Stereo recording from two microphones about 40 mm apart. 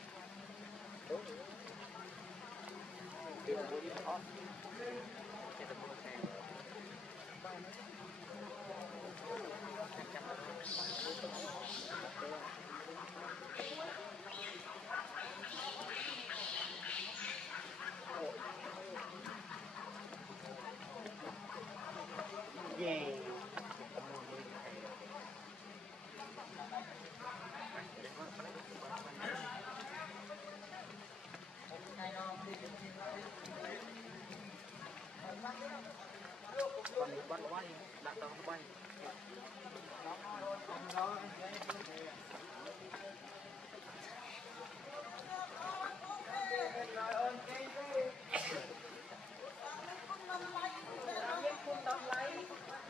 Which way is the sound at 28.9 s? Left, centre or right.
Centre.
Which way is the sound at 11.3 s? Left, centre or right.
Left.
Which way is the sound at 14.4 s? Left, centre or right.
Left.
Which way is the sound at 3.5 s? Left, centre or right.
Centre.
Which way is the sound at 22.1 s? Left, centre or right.
Left.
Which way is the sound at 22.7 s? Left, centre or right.
Centre.